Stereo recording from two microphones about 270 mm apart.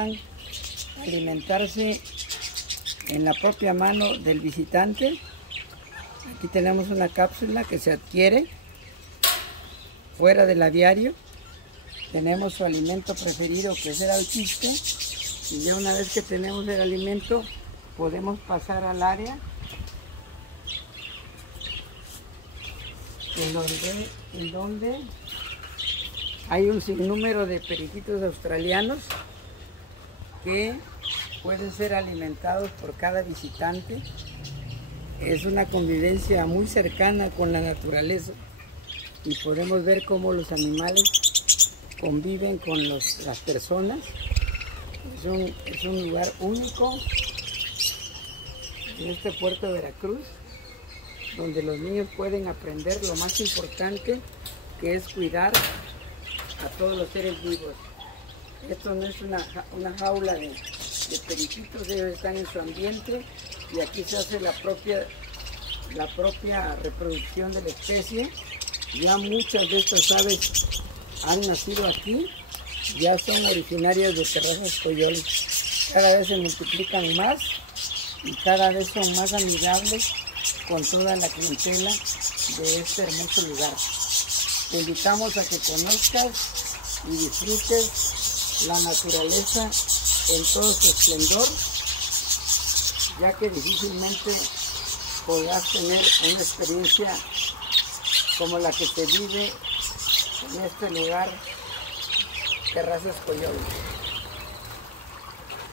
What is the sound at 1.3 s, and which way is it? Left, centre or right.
Speech, right.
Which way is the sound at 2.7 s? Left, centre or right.
Centre.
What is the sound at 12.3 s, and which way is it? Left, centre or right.
Speech, right.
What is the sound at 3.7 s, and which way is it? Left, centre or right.
Speech, right.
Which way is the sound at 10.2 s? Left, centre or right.
Right.